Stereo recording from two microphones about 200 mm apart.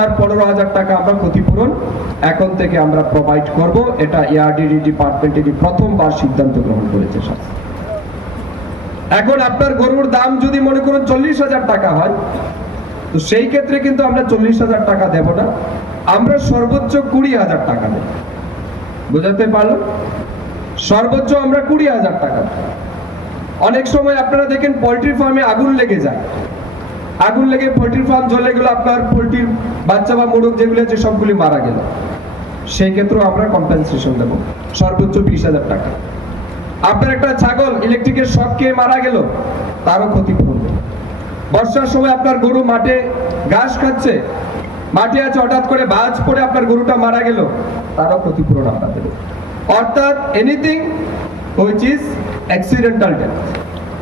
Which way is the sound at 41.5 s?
35° right (ahead or behind).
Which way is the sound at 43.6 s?
35° right (ahead or behind).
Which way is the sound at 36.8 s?
35° right (ahead or behind).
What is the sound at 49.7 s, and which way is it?
A man's voice, 35° right (ahead or behind).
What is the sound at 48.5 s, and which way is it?
A man's voice, 50° right (ahead or behind).